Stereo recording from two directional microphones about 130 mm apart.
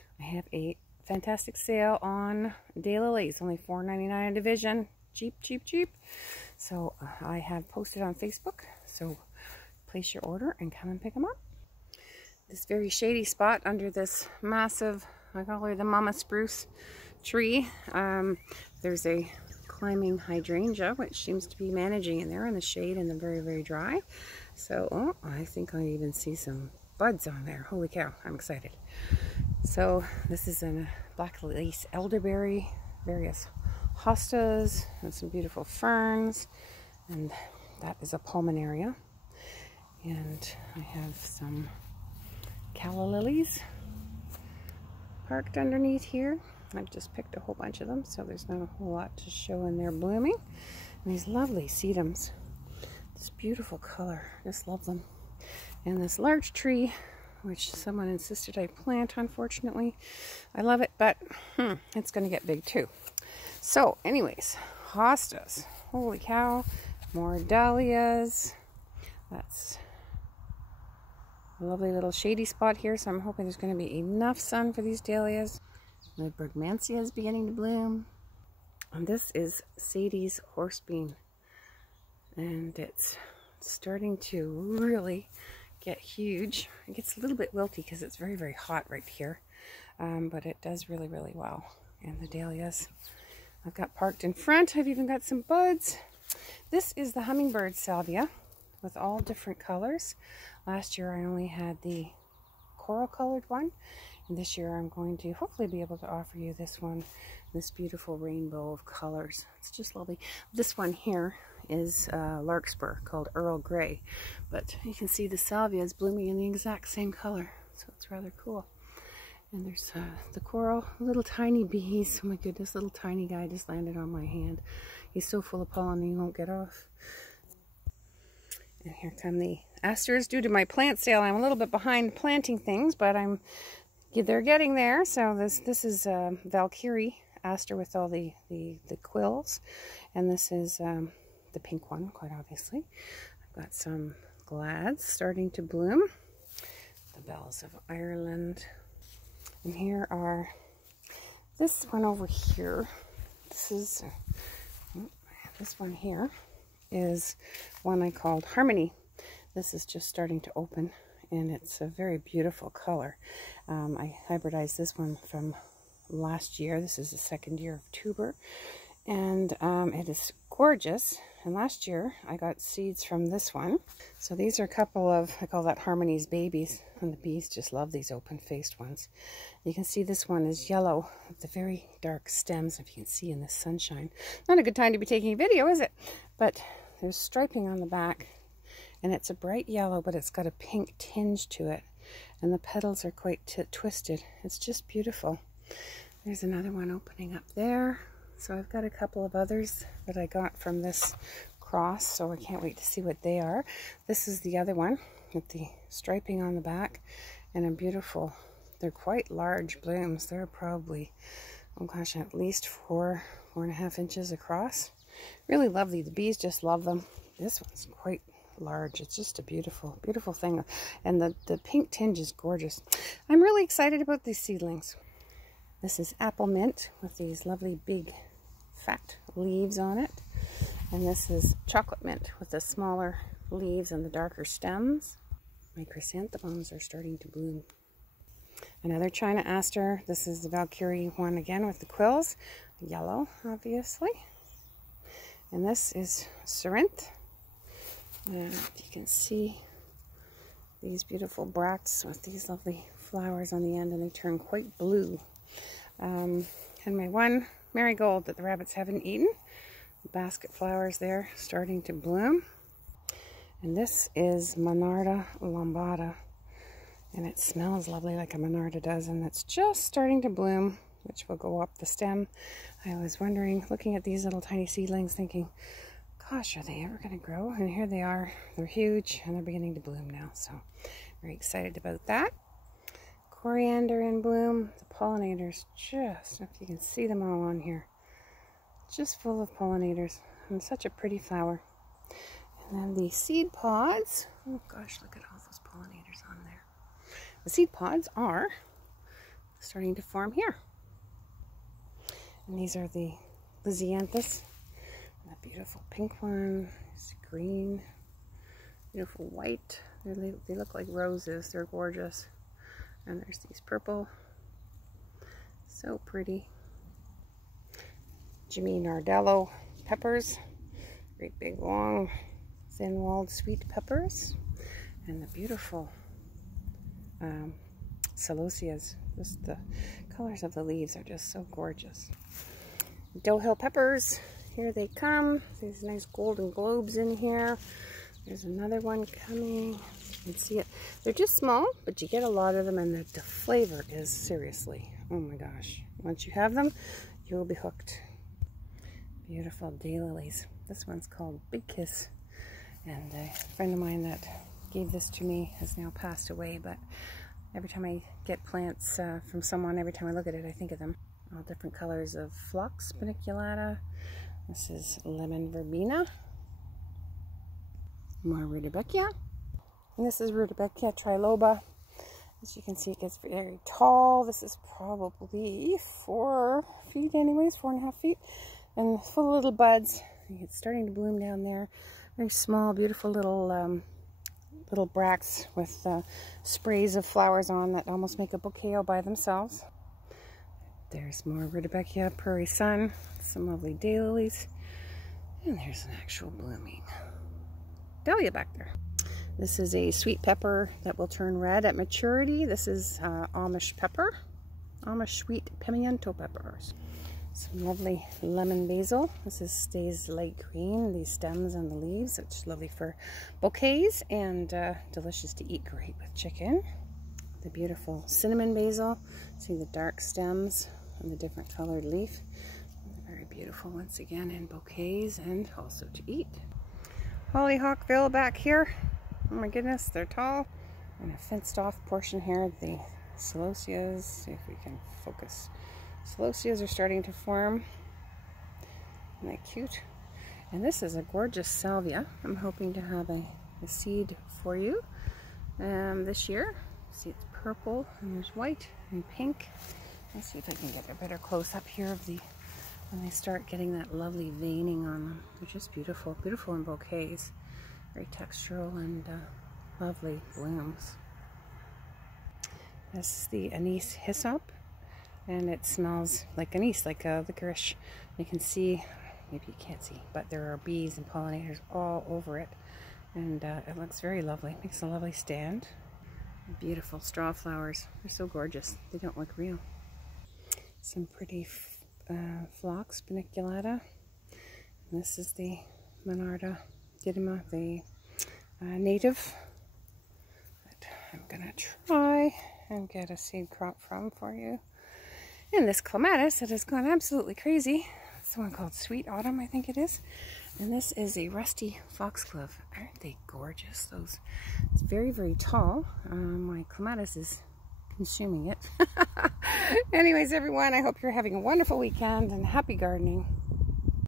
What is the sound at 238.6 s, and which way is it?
Speech, 5° right (ahead or behind).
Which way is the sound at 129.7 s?
Centre (ahead or behind).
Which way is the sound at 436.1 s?
20° right (ahead or behind).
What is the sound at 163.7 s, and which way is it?
Speech, 25° right (ahead or behind).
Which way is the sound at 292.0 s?
5° right (ahead or behind).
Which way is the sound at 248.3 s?
50° right (ahead or behind).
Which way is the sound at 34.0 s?
5° right (ahead or behind).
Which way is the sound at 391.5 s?
20° left (ahead or behind).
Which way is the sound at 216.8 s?
15° right (ahead or behind).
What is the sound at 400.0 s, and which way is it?
Speech, 45° right (ahead or behind).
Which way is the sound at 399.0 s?
30° right (ahead or behind).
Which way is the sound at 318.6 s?
30° right (ahead or behind).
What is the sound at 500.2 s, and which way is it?
Speech, 30° right (ahead or behind).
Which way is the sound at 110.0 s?
Centre (ahead or behind).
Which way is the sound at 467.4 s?
5° right (ahead or behind).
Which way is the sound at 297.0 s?
Centre (ahead or behind).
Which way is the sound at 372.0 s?
50° right (ahead or behind).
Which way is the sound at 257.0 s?
5° left (ahead or behind).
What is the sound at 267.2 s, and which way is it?
Speech, 5° right (ahead or behind).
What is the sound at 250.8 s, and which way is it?
Speech, 20° right (ahead or behind).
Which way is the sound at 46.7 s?
5° right (ahead or behind).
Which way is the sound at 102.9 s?
10° right (ahead or behind).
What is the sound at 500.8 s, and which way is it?
Speech, 15° right (ahead or behind).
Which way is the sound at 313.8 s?
15° right (ahead or behind).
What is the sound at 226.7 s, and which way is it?
Speech, 20° right (ahead or behind).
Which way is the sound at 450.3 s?
30° left (ahead or behind).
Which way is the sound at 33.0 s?
25° right (ahead or behind).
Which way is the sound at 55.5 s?
5° right (ahead or behind).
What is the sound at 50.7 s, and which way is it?
Speech, 30° right (ahead or behind).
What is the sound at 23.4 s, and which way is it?
Speech, 5° right (ahead or behind).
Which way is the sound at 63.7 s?
5° right (ahead or behind).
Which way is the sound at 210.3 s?
5° right (ahead or behind).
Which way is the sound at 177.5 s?
10° right (ahead or behind).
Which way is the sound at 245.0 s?
25° right (ahead or behind).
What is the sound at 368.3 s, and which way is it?
Speech, 30° right (ahead or behind).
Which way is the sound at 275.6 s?
30° right (ahead or behind).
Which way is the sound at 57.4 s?
Centre (ahead or behind).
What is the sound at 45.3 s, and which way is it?
Speech, centre (ahead or behind).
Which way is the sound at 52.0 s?
25° right (ahead or behind).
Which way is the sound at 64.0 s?
15° right (ahead or behind).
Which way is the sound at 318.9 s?
20° right (ahead or behind).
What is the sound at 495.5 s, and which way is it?
Speech, 5° right (ahead or behind).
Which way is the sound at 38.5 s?
15° right (ahead or behind).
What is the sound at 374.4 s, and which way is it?
A woman's voice, 20° right (ahead or behind).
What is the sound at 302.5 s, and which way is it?
Speech, centre (ahead or behind).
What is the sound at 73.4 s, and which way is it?
Speech, 5° right (ahead or behind).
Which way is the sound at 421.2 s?
25° right (ahead or behind).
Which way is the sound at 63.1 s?
35° right (ahead or behind).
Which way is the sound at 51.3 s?
5° right (ahead or behind).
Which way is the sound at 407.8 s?
30° right (ahead or behind).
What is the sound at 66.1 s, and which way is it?
Speech, 15° right (ahead or behind).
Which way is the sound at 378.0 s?
25° right (ahead or behind).